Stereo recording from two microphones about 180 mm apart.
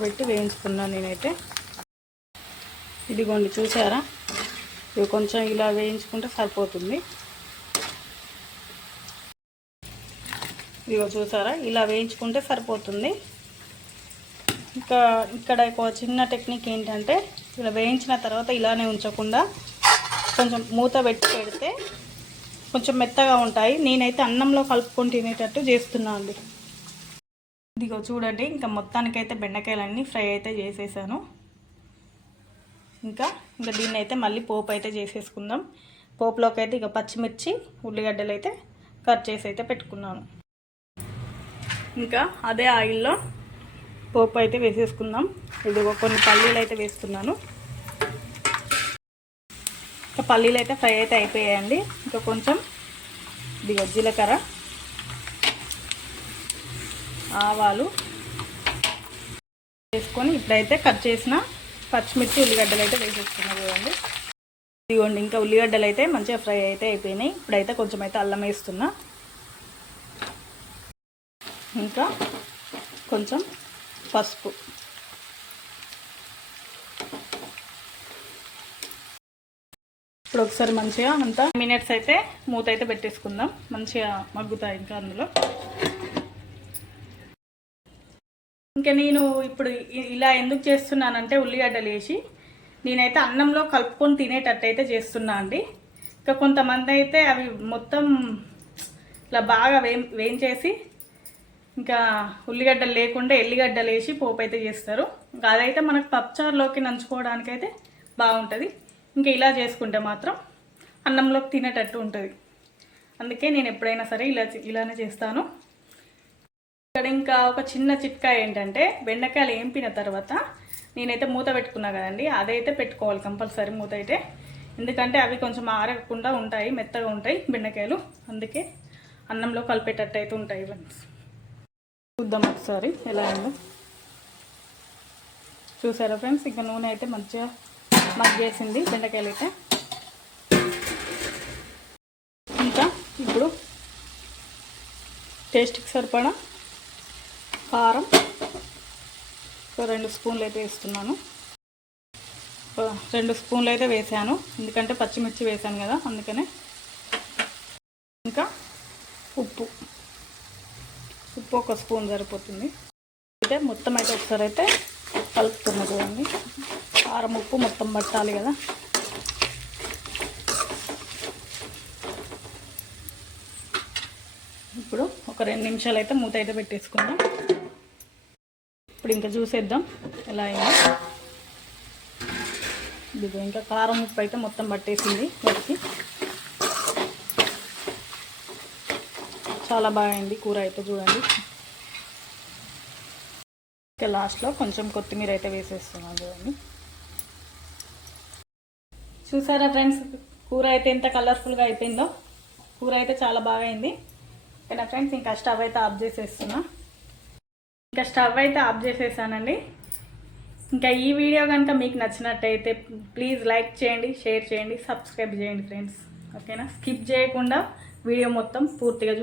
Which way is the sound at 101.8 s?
10° right (ahead or behind).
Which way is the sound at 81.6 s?
5° right (ahead or behind).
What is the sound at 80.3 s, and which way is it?
Stir, 15° left (ahead or behind).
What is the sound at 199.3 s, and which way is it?
A woman's voice, 20° right (ahead or behind).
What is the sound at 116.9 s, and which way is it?
Speech, centre (ahead or behind).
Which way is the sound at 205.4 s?
15° right (ahead or behind).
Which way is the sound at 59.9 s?
Centre (ahead or behind).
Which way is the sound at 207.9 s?
10° right (ahead or behind).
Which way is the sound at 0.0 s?
10° left (ahead or behind).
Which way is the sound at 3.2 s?
Centre (ahead or behind).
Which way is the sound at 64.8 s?
Centre (ahead or behind).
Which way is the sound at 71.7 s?
10° left (ahead or behind).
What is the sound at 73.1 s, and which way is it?
Stir, 15° left (ahead or behind).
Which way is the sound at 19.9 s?
5° left (ahead or behind).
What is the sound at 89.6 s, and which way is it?
A woman's voice, 5° right (ahead or behind).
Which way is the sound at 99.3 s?
5° right (ahead or behind).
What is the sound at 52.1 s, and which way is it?
Frying, 5° right (ahead or behind).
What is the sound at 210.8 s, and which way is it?
A woman's voice, 5° right (ahead or behind).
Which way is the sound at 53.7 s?
5° left (ahead or behind).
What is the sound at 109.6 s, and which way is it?
Speech, 5° right (ahead or behind).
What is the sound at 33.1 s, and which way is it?
A woman's voice, centre (ahead or behind).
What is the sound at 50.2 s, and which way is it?
Speech, 5° left (ahead or behind).